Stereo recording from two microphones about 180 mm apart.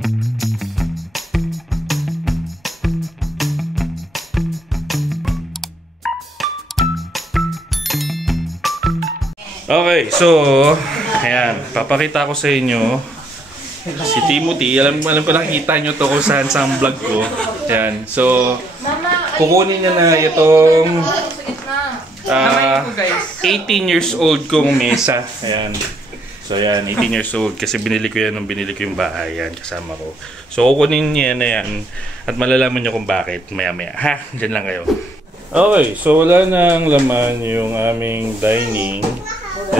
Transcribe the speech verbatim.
Okay, so ayan, papakita ko sa inyo si Timothy. Alam, alam ko nakita nyo to kung saan sa vlog ko. Ayan, so kukunin niya na itong uh, eighteen years old kong mesa. Ayan. So ayan, eighteen years old kasi binili ko yan nung binili ko yung bahay. Ayan, kasama ko. So kukunin niya na yan at malalaman nyo kung bakit maya maya. Ha, dyan lang kayo. Okay, so wala nang laman yung aming dining.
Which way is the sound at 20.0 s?
15° right (ahead or behind).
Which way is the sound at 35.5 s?
10° right (ahead or behind).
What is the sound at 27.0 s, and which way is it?
Speech, 5° left (ahead or behind).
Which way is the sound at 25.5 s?
25° right (ahead or behind).